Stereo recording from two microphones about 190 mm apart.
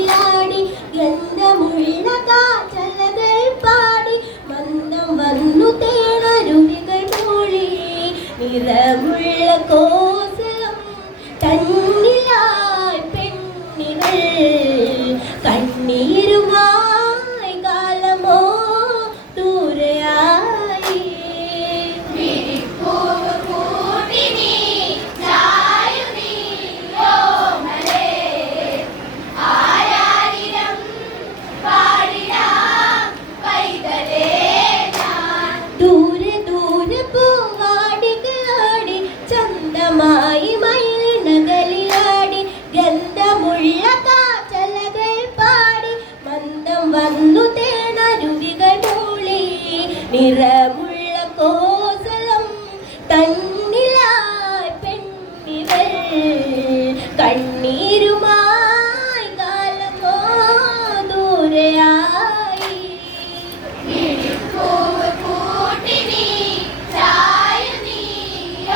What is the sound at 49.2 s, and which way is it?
Child singing, 75° left (ahead or behind).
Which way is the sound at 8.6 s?
70° left (ahead or behind).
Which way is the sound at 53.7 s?
75° left (ahead or behind).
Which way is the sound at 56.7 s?
75° left (ahead or behind).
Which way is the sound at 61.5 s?
75° left (ahead or behind).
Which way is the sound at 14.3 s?
75° left (ahead or behind).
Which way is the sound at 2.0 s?
65° left (ahead or behind).